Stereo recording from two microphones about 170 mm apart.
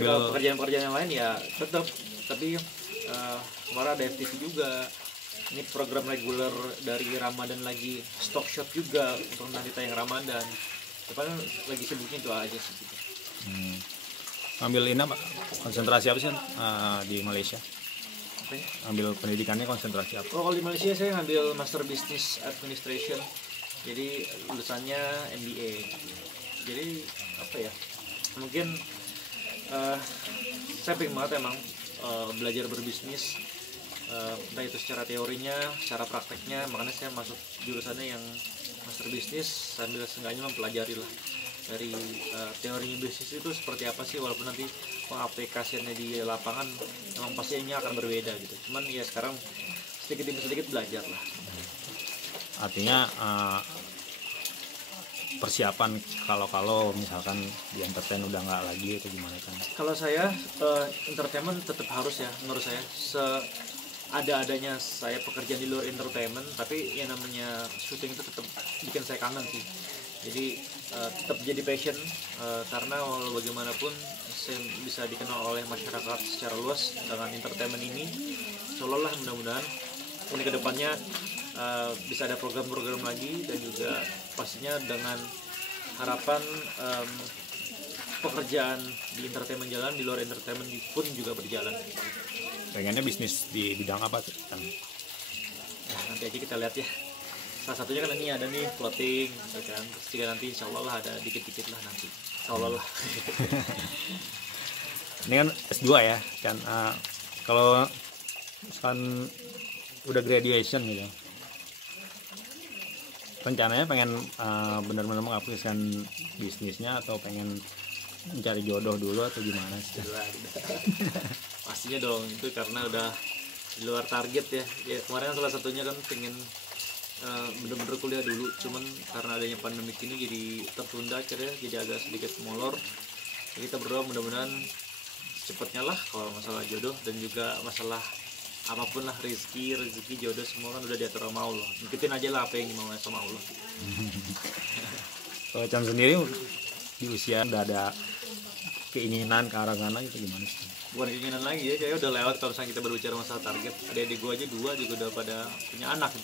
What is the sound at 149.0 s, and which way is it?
Speech, 25° left (ahead or behind).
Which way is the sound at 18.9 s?
30° left (ahead or behind).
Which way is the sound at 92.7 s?
30° left (ahead or behind).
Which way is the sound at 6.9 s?
5° right (ahead or behind).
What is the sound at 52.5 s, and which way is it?
Speech, 30° left (ahead or behind).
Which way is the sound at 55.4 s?
30° left (ahead or behind).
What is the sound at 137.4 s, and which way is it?
Speech, centre (ahead or behind).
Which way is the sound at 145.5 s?
30° left (ahead or behind).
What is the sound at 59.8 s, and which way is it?
Speech, centre (ahead or behind).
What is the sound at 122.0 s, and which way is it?
Speech, centre (ahead or behind).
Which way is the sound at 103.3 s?
30° left (ahead or behind).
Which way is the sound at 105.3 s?
30° left (ahead or behind).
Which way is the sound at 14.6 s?
30° left (ahead or behind).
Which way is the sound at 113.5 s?
30° left (ahead or behind).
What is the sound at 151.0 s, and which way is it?
Speech, centre (ahead or behind).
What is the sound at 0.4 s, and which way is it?
Speech, centre (ahead or behind).